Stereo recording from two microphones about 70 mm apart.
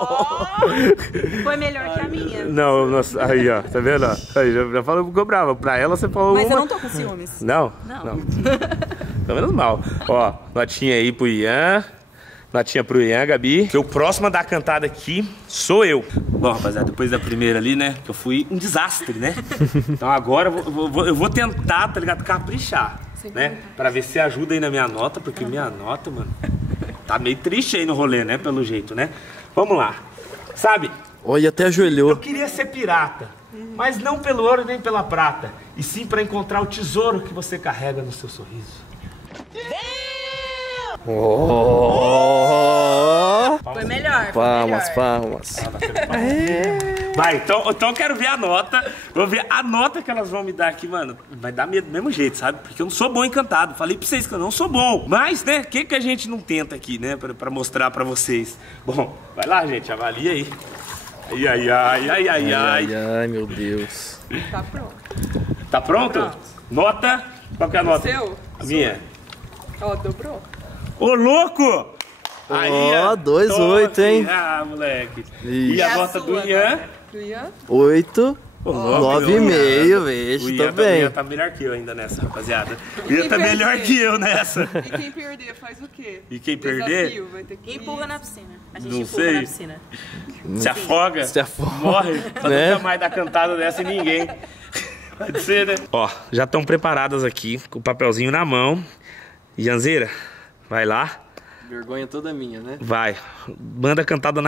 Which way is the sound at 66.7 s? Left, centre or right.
Left.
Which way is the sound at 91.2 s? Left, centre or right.
Centre.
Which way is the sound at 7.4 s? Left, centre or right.
Centre.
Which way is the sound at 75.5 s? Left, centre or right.
Centre.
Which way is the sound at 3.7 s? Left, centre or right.
Centre.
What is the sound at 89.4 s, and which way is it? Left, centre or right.
Speech, centre.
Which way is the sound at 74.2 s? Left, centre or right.
Left.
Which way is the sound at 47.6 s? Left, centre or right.
Centre.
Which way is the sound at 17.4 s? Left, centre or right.
Centre.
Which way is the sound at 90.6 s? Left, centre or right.
Centre.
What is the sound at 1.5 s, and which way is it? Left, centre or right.
A man's voice, centre.